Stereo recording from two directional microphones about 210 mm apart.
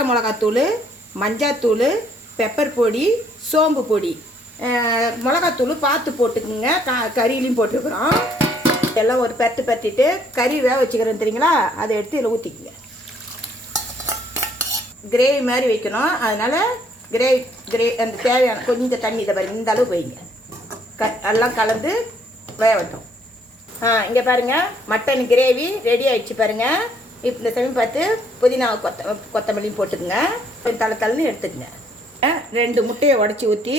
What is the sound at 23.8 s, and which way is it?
A woman's voice, 15° left (ahead or behind).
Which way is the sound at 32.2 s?
25° right (ahead or behind).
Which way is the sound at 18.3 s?
10° left (ahead or behind).